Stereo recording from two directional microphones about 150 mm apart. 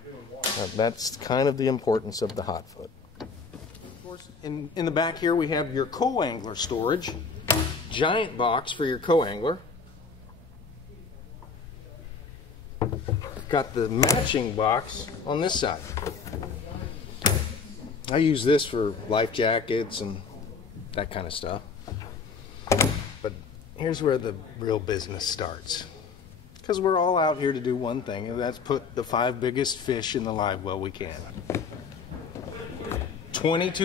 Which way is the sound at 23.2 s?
30° left (ahead or behind).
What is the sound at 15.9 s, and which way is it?
Drawer open or close, 20° left (ahead or behind).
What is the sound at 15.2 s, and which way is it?
Speech, 30° left (ahead or behind).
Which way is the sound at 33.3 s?
30° left (ahead or behind).